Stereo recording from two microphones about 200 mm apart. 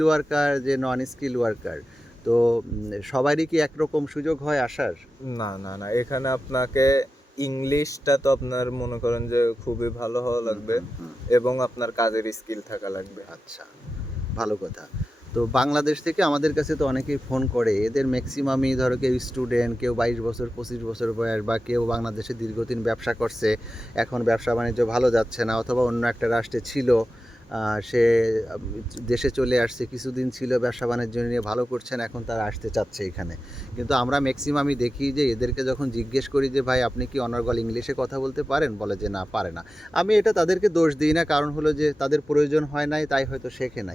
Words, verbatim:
Worker যে নন skill worker, তো সবারই কি একরকম সুযোগ হয় আসার? না না না, এখানে আপনাকে ইংলিশটা তো আপনার মনে করেন যে খুবই ভালো হওয়া লাগবে এবং আপনার কাজের স্কিল থাকা লাগবে। আচ্ছা, ভালো কথা। তো বাংলাদেশ থেকে আমাদের কাছে তো অনেকেই ফোন করে, এদের ম্যাক্সিমামই ধরো কেউ স্টুডেন্ট, কেউ বাইশ বছর পঁচিশ বছর বয়স, বা কেউ বাংলাদেশে দীর্ঘদিন ব্যবসা করছে, এখন ব্যবসা বাণিজ্য ভালো যাচ্ছে না, অথবা অন্য একটা রাষ্ট্রে ছিল, সে দেশে চলে আসছে, কিছুদিন ছিল, ব্যবসা বাণিজ্য নিয়ে ভালো করছেন, এখন তারা আসতে চাচ্ছে এখানে। কিন্তু আমরা ম্যাক্সিমামই দেখি যে এদেরকে যখন জিজ্ঞেস করি যে ভাই আপনি কি অনর্গল ইংলিশে কথা বলতে পারেন, বলে যে না, পারে না। আমি এটা তাদেরকে দোষ দিই না, কারণ হলো যে তাদের প্রয়োজন হয় নাই, তাই হয়তো শেখে নাই।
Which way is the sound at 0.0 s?
Centre (ahead or behind).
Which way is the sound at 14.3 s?
5° right (ahead or behind).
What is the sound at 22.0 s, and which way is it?
Speech, 5° right (ahead or behind).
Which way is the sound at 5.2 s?
20° left (ahead or behind).